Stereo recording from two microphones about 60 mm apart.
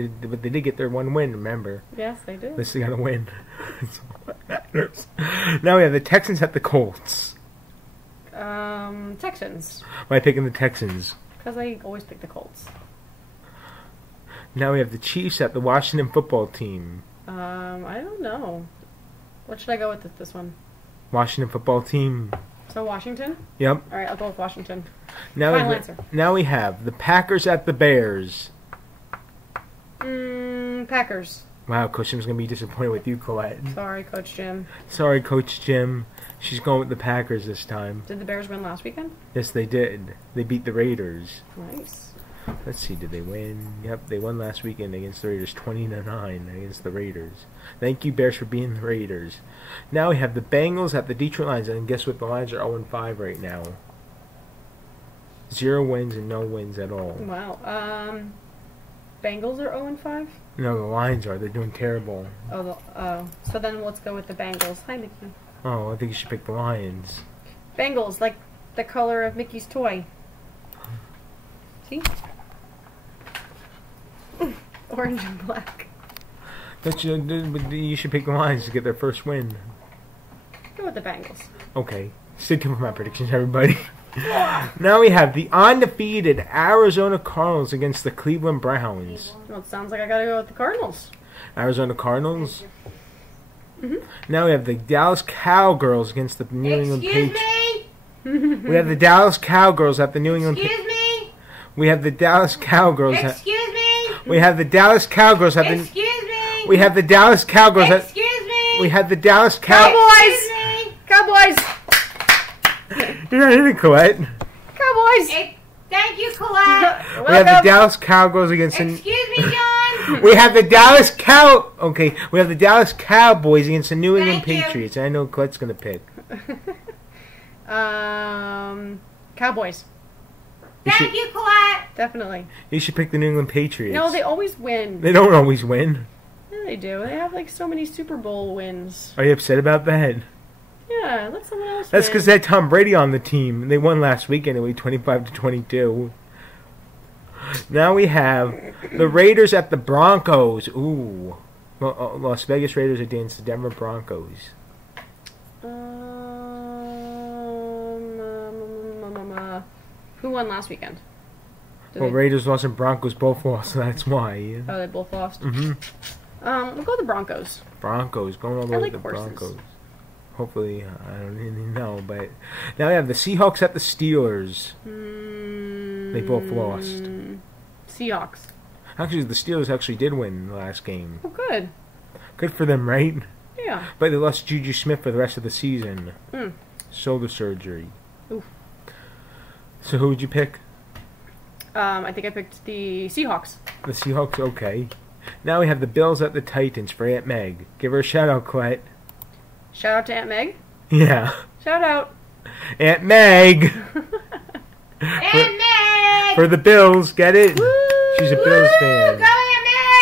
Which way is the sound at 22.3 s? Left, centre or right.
Left.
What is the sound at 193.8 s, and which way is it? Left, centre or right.
Speech, right.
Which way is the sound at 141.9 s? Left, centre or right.
Right.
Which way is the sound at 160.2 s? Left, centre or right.
Left.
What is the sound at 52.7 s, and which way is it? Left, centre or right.
Speech, centre.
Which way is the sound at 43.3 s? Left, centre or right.
Centre.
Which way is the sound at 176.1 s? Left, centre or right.
Right.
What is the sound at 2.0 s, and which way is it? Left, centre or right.
Speech, centre.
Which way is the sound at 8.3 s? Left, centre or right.
Left.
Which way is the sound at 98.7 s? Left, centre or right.
Right.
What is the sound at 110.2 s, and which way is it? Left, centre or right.
Hands, left.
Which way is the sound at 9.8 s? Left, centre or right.
Right.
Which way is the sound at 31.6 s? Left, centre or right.
Right.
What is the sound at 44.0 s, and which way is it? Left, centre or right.
Speech, right.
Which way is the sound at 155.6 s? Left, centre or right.
Left.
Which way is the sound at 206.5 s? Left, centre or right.
Right.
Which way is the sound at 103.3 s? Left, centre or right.
Centre.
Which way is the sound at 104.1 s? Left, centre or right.
Right.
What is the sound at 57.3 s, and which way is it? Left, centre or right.
A woman's voice, left.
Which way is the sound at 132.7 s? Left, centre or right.
Right.